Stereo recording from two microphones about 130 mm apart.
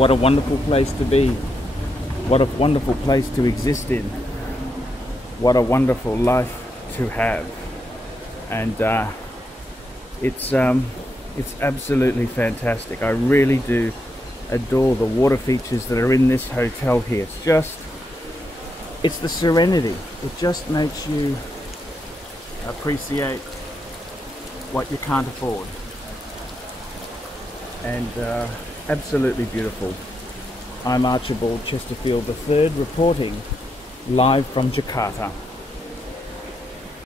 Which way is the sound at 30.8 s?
30° left (ahead or behind).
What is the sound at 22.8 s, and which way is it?
Speech, 20° left (ahead or behind).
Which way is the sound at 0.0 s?
50° left (ahead or behind).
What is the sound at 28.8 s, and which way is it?
Speech, 10° left (ahead or behind).